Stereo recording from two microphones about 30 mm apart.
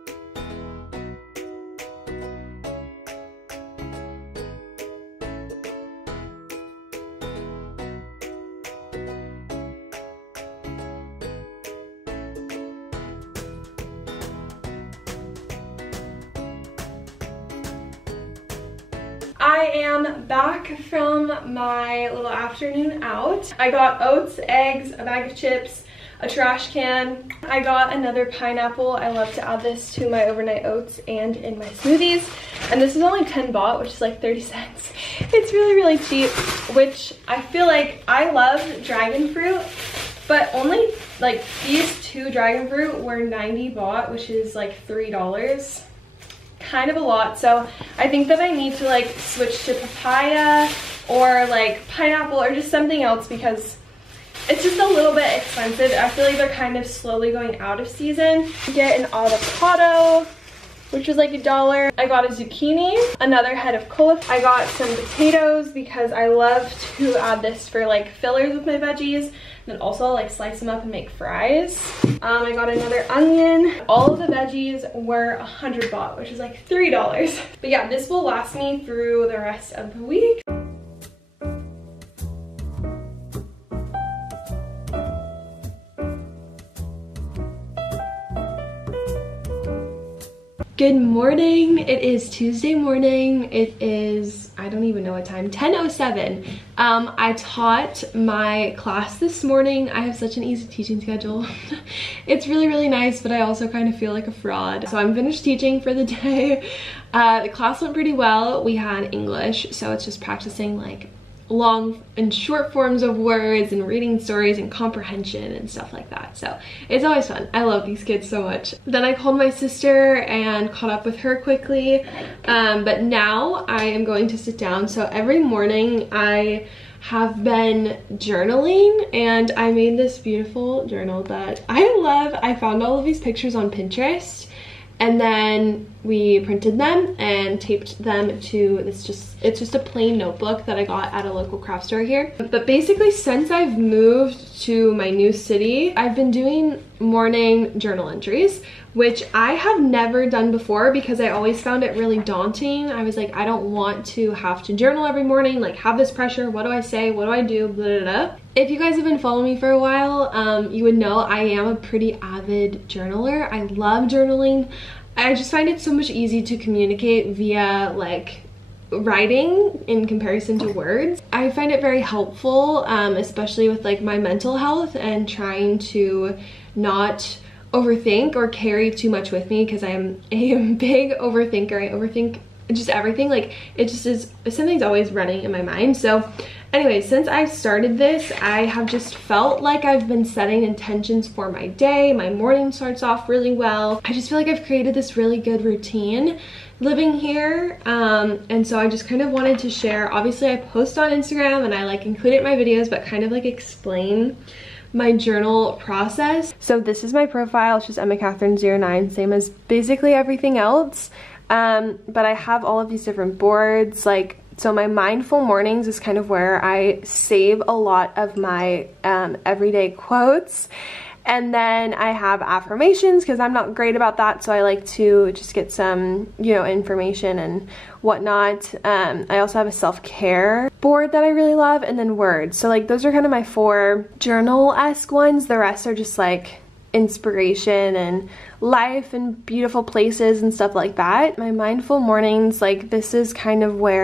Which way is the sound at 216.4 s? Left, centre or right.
Left.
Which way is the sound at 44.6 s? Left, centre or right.
Centre.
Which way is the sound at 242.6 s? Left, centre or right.
Centre.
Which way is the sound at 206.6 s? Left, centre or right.
Left.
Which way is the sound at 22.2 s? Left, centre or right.
Centre.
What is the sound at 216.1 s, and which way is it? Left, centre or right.
A woman's voice, centre.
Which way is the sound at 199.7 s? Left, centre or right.
Centre.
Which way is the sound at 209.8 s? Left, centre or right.
Left.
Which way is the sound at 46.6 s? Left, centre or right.
Centre.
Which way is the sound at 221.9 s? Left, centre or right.
Left.